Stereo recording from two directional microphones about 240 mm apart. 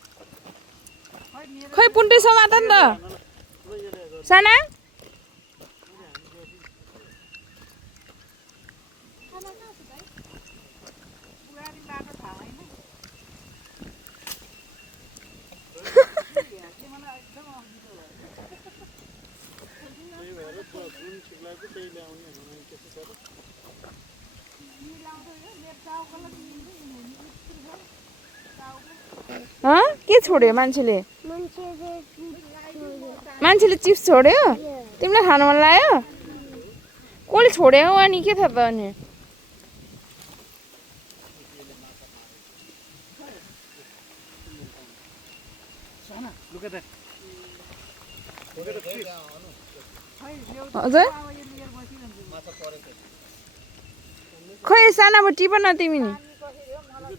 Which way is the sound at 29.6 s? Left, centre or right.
Centre.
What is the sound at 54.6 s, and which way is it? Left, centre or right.
Speech, centre.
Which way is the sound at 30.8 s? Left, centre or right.
Centre.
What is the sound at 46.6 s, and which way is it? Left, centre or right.
Speech, centre.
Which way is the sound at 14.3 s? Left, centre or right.
Centre.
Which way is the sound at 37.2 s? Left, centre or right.
Centre.